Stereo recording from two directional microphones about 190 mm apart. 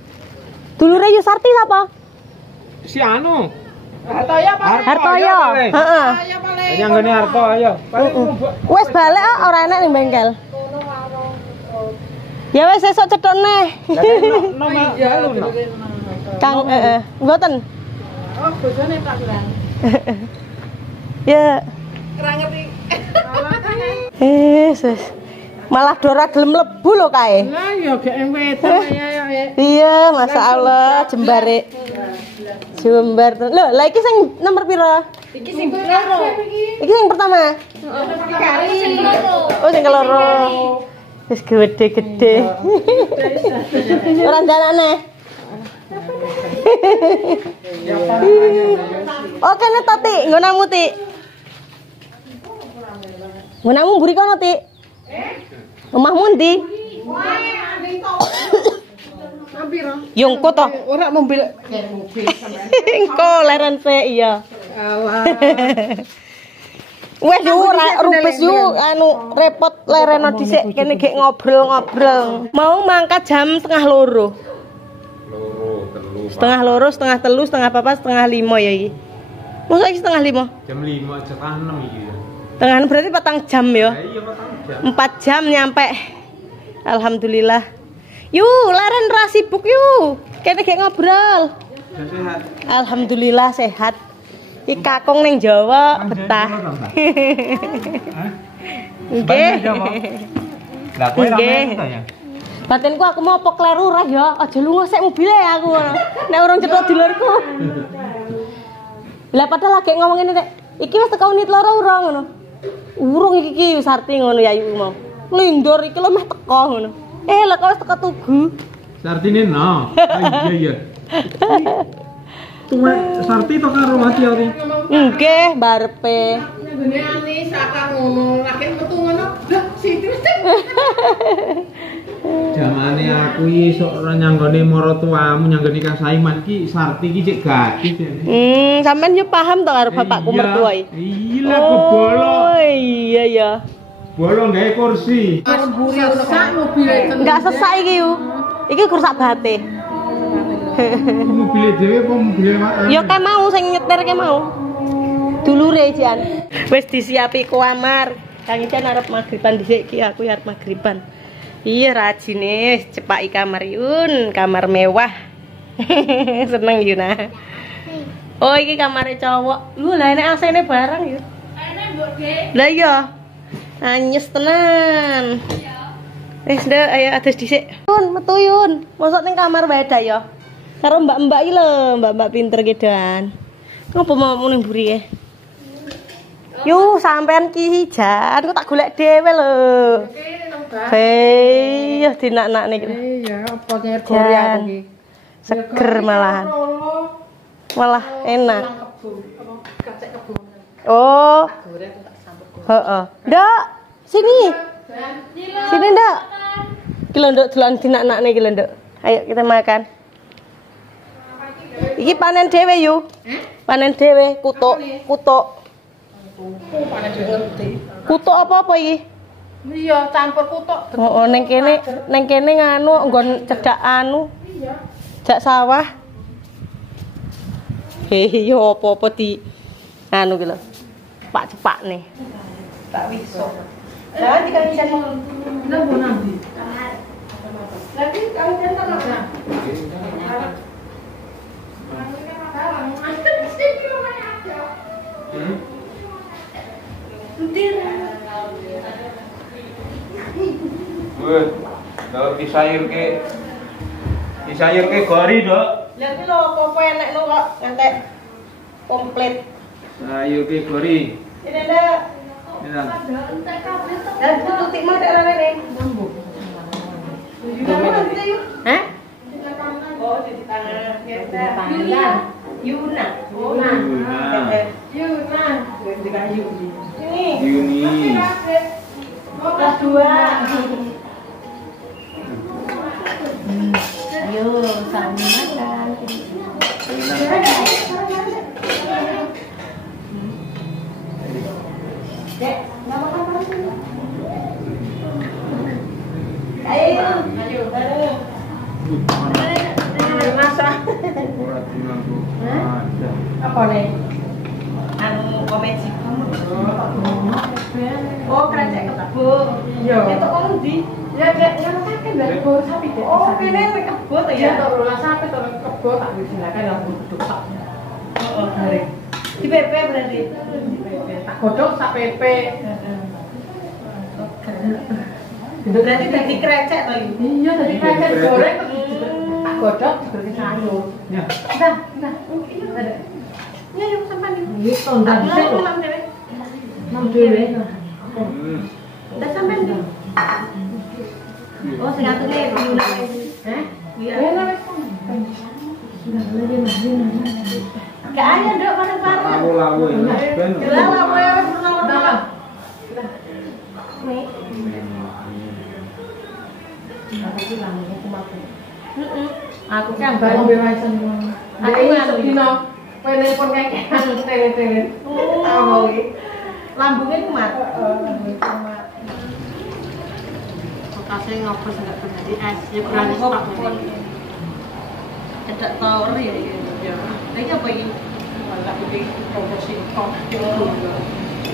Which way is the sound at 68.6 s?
30° left (ahead or behind).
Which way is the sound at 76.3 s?
10° right (ahead or behind).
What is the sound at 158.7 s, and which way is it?
A woman's voice, 30° right (ahead or behind).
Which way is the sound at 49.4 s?
15° left (ahead or behind).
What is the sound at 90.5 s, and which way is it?
A woman's voice, 10° right (ahead or behind).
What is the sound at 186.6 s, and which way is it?
A woman's voice, 5° left (ahead or behind).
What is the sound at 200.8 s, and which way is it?
Speech, 10° left (ahead or behind).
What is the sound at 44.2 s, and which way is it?
A woman's voice, 25° left (ahead or behind).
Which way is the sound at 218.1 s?
25° left (ahead or behind).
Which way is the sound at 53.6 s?
35° left (ahead or behind).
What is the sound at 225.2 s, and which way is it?
A woman's voice, 20° left (ahead or behind).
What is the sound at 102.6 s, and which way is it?
A woman's voice, 25° left (ahead or behind).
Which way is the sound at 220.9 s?
25° left (ahead or behind).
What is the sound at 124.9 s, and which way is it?
Speech, centre (ahead or behind).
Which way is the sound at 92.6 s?
25° left (ahead or behind).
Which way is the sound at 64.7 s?
30° left (ahead or behind).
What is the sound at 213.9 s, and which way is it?
Speech, 15° left (ahead or behind).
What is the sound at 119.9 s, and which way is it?
A man's voice, 5° left (ahead or behind).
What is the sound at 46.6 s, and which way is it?
A woman's voice, 10° left (ahead or behind).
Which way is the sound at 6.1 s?
45° right (ahead or behind).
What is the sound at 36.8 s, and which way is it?
A woman's voice, 15° left (ahead or behind).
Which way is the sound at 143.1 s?
10° right (ahead or behind).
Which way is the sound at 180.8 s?
35° left (ahead or behind).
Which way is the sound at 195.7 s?
5° right (ahead or behind).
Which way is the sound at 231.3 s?
5° right (ahead or behind).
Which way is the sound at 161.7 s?
20° right (ahead or behind).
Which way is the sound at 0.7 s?
15° left (ahead or behind).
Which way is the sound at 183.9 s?
25° left (ahead or behind).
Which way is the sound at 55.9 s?
25° left (ahead or behind).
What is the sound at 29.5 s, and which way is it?
A woman's voice, 15° left (ahead or behind).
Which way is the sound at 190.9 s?
10° left (ahead or behind).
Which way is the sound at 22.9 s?
40° right (ahead or behind).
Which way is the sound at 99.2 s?
Centre (ahead or behind).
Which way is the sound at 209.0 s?
10° right (ahead or behind).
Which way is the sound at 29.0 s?
5° right (ahead or behind).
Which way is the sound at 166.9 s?
Centre (ahead or behind).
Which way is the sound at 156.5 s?
10° right (ahead or behind).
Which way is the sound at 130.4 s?
20° left (ahead or behind).